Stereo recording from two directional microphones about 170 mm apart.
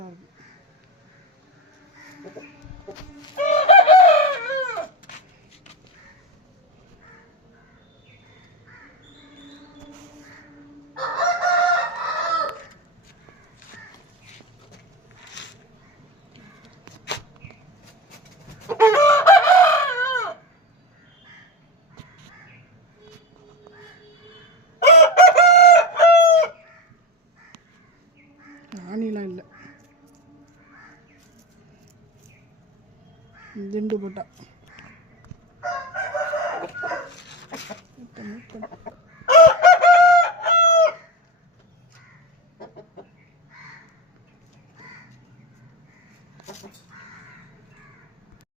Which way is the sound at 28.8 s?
50° right (ahead or behind).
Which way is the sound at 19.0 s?
15° left (ahead or behind).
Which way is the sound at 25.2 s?
75° left (ahead or behind).